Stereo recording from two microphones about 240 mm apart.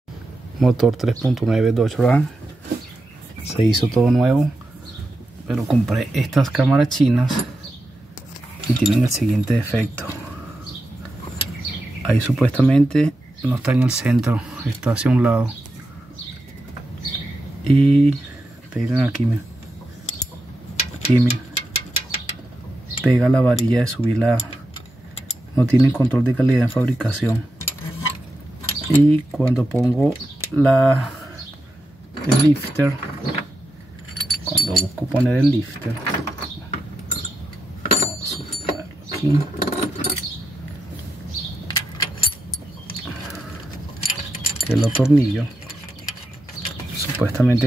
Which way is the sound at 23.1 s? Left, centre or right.
Centre.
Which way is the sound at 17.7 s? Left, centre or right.
Centre.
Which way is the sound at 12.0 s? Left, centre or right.
Centre.